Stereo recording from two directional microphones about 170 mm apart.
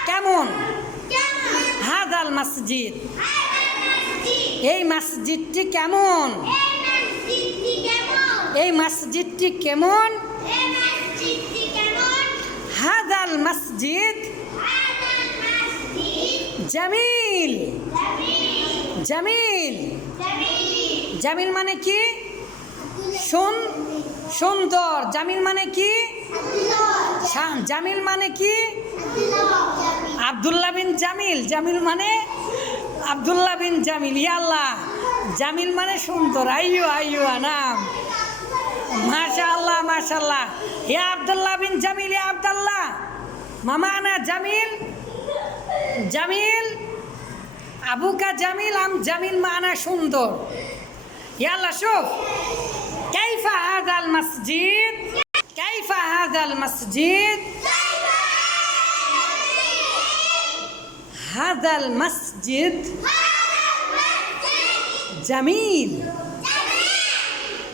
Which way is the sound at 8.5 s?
25° left (ahead or behind).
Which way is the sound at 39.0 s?
10° left (ahead or behind).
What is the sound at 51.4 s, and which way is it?
A man's voice, centre (ahead or behind).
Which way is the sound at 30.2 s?
10° left (ahead or behind).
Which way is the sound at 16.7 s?
15° left (ahead or behind).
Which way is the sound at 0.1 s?
15° left (ahead or behind).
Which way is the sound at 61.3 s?
Centre (ahead or behind).